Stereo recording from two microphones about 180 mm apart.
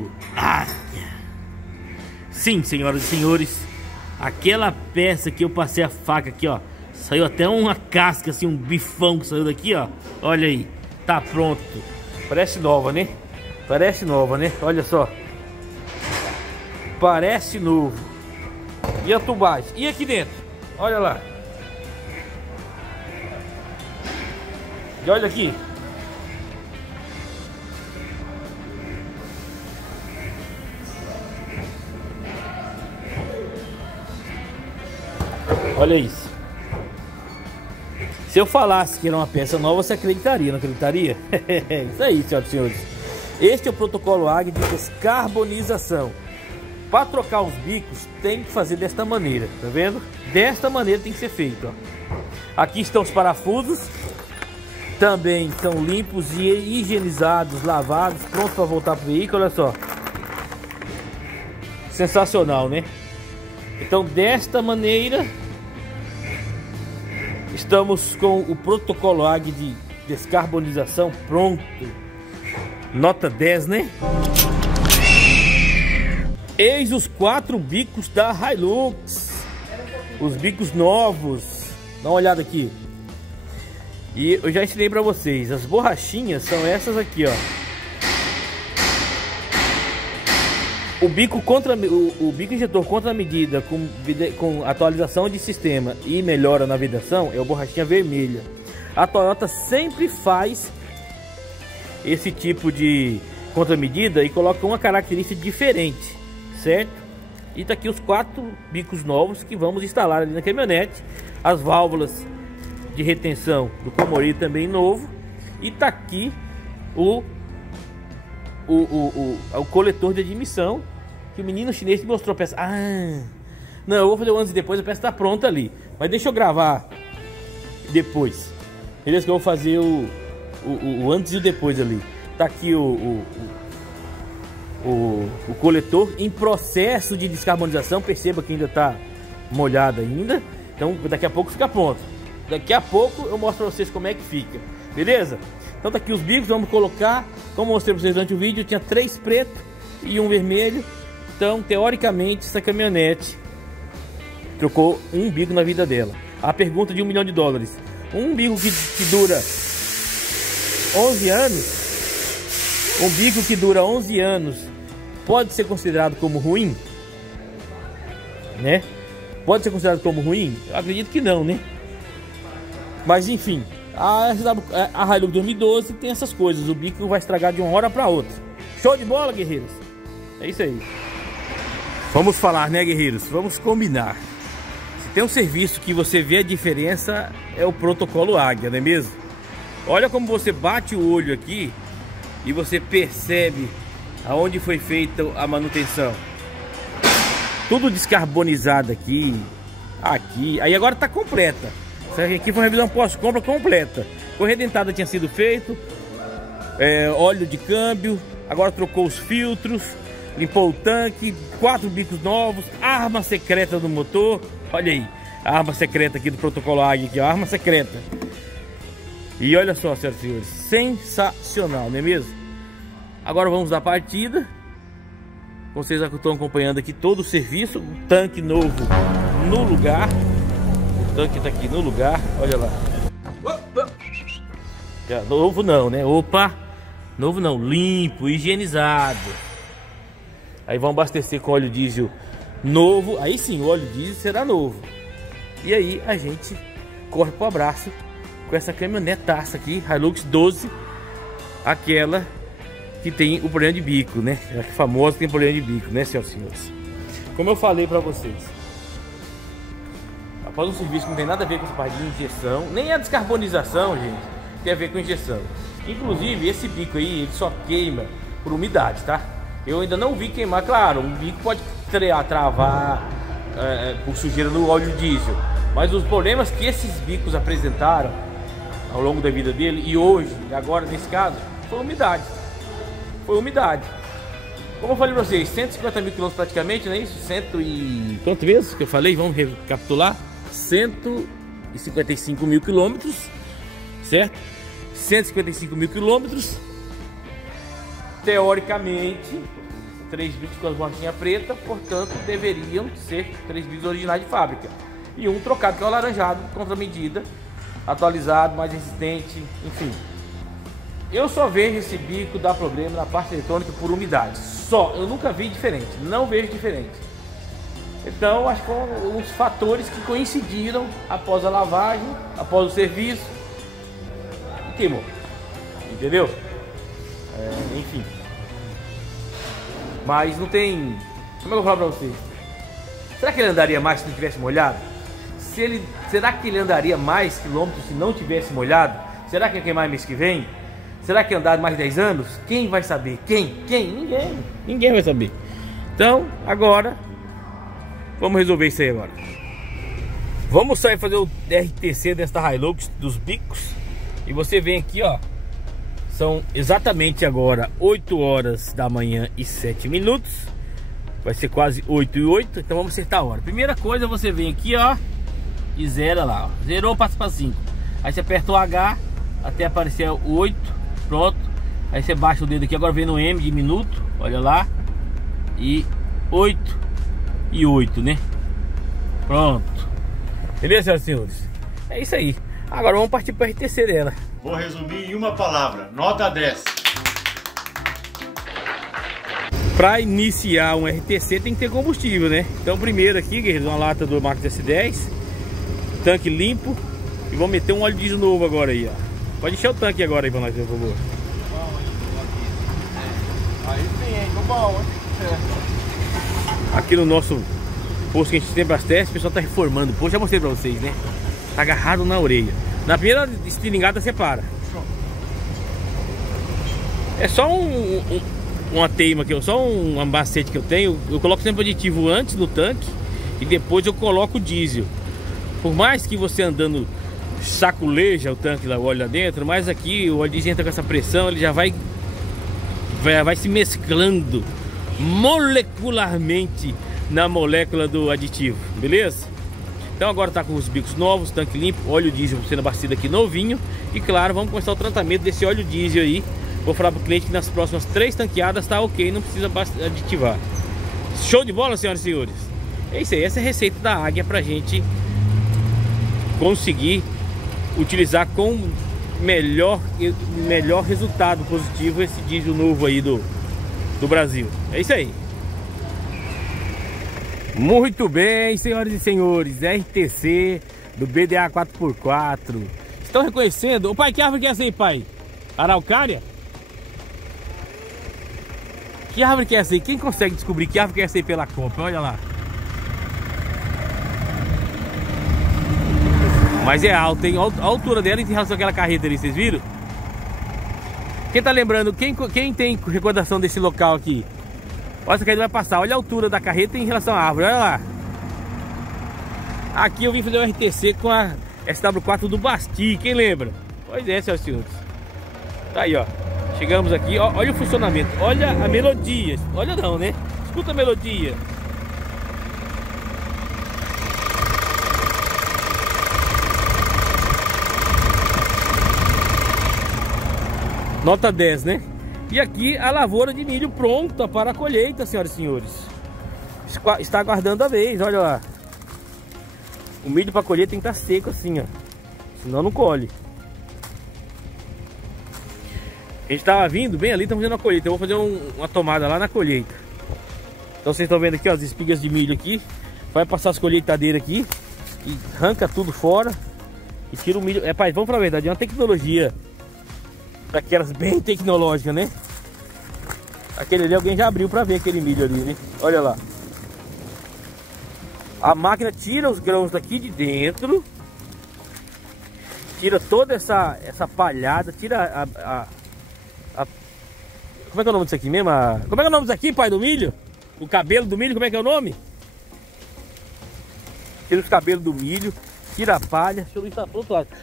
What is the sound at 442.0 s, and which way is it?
Speech, 10° left (ahead or behind).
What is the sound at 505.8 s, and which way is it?
Speech, centre (ahead or behind).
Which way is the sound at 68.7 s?
25° right (ahead or behind).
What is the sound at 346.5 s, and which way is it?
Speech, 15° right (ahead or behind).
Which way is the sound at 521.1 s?
25° right (ahead or behind).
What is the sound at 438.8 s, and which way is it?
Speech, centre (ahead or behind).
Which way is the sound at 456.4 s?
5° left (ahead or behind).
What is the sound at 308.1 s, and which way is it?
Speech, 5° right (ahead or behind).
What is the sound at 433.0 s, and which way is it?
Speech, centre (ahead or behind).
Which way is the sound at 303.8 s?
5° right (ahead or behind).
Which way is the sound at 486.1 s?
20° right (ahead or behind).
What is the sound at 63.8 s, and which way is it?
Speech, 15° right (ahead or behind).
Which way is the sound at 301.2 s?
Centre (ahead or behind).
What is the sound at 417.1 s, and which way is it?
Speech, 5° left (ahead or behind).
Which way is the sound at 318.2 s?
15° right (ahead or behind).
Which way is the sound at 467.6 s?
10° right (ahead or behind).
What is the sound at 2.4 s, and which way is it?
A man's voice, 5° right (ahead or behind).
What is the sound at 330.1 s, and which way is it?
A man's voice, 15° right (ahead or behind).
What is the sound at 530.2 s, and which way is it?
Speech, 15° right (ahead or behind).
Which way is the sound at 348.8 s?
10° right (ahead or behind).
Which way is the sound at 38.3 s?
10° right (ahead or behind).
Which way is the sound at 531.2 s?
10° right (ahead or behind).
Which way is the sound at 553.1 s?
20° right (ahead or behind).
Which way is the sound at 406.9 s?
15° left (ahead or behind).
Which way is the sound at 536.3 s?
10° right (ahead or behind).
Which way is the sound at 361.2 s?
10° right (ahead or behind).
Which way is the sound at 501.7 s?
10° right (ahead or behind).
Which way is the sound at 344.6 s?
45° right (ahead or behind).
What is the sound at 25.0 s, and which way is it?
Speech, 20° right (ahead or behind).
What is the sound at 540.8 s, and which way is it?
Speech, 15° right (ahead or behind).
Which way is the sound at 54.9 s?
15° right (ahead or behind).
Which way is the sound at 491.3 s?
10° right (ahead or behind).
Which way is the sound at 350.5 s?
15° right (ahead or behind).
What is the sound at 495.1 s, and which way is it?
Speech, 10° right (ahead or behind).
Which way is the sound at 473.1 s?
30° right (ahead or behind).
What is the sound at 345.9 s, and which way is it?
Speech, 25° right (ahead or behind).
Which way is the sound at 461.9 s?
Centre (ahead or behind).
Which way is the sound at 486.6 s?
5° right (ahead or behind).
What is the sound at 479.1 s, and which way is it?
Speech, 25° right (ahead or behind).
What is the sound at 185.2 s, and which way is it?
Speech, 20° right (ahead or behind).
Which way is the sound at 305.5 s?
Centre (ahead or behind).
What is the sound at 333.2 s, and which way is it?
A man's voice, 15° right (ahead or behind).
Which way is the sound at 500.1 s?
35° right (ahead or behind).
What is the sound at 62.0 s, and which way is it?
Speech, 10° right (ahead or behind).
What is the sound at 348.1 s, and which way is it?
Speech, 10° right (ahead or behind).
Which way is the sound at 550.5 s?
15° right (ahead or behind).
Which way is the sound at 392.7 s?
15° left (ahead or behind).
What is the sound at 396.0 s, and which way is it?
Speech, 10° left (ahead or behind).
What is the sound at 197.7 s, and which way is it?
Speech, 10° right (ahead or behind).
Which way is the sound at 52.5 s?
5° right (ahead or behind).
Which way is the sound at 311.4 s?
10° right (ahead or behind).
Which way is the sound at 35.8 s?
30° right (ahead or behind).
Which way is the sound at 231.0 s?
Centre (ahead or behind).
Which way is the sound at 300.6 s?
15° right (ahead or behind).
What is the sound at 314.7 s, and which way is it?
Speech, 20° right (ahead or behind).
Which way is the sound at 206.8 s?
15° right (ahead or behind).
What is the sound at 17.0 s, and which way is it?
A man's voice, 5° right (ahead or behind).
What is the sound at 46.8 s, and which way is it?
Speech, 15° right (ahead or behind).